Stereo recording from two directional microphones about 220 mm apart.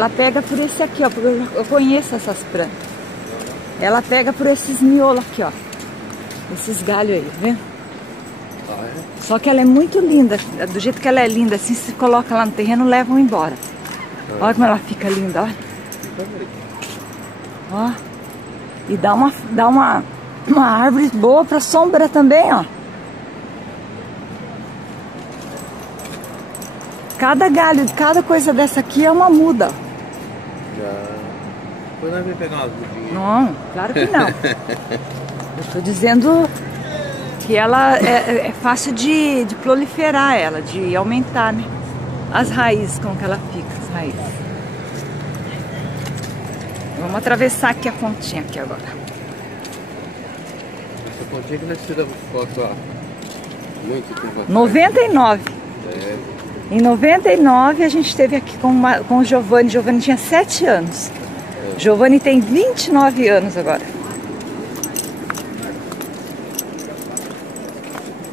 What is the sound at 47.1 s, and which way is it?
Speech, centre (ahead or behind).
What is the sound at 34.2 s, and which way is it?
Speech, 50° left (ahead or behind).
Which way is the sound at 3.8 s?
15° left (ahead or behind).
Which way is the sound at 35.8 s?
20° left (ahead or behind).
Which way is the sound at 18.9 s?
10° right (ahead or behind).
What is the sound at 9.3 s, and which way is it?
Speech, 25° left (ahead or behind).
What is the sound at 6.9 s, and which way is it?
Speech, 25° left (ahead or behind).